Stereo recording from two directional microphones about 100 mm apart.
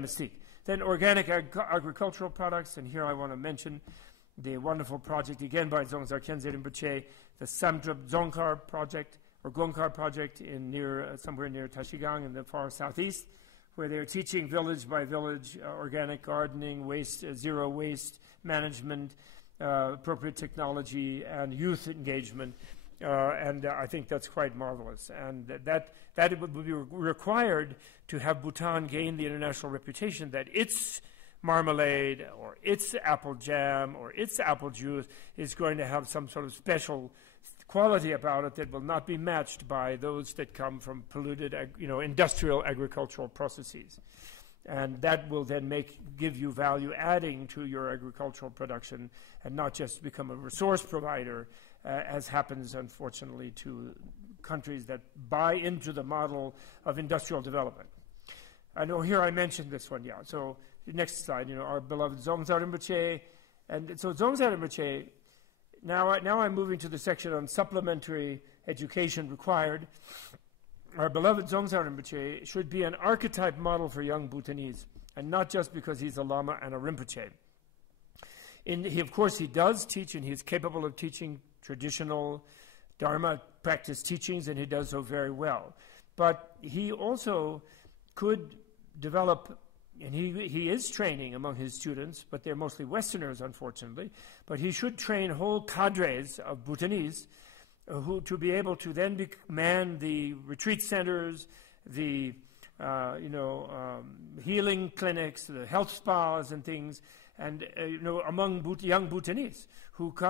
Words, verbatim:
Mystique. Then organic ag agricultural products, and here I want to mention the wonderful project, again by Dzongzar Rinpoche, the Samdrup Dzongkhar project, or Gongkhar project, in near, uh, somewhere near Tashigang in the far southeast, where they're teaching village by village uh, organic gardening, waste, uh, zero waste management, uh, appropriate technology, and youth engagement. Uh, and uh, I think that's quite marvelous. And th that, that would be re required to have Bhutan gain the international reputation that its marmalade or its apple jam or its apple juice is going to have some sort of special quality about it that will not be matched by those that come from polluted, you know, industrial agricultural processes. And that will then make, give you value adding to your agricultural production and not just become a resource provider, uh, as happens, unfortunately, to countries that buy into the model of industrial development. I know here I mentioned this one, yeah. So the next slide, you know, our beloved Dzongzar Rinpoche. And so Dzongzar Rinpoche, now, I, now I'm moving to the section on supplementary education required. Our beloved Dzongzar Rinpoche should be an archetype model for young Bhutanese, and not just because he's a Lama and a Rinpoche. In, he, of course, he does teach, and he's capable of teaching traditional Dharma practice teachings, and he does so very well. But he also could develop, and he, he is training among his students, but they're mostly Westerners, unfortunately, but he should train whole cadres of Bhutanese who to be able to then be, man the retreat centers, the uh, you know um, healing clinics, the health spas and things, and uh, you know among Bhut young Bhutanese who come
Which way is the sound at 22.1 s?
30° right (ahead or behind).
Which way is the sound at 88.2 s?
35° right (ahead or behind).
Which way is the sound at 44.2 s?
30° right (ahead or behind).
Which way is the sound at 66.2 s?
35° right (ahead or behind).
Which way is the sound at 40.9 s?
35° right (ahead or behind).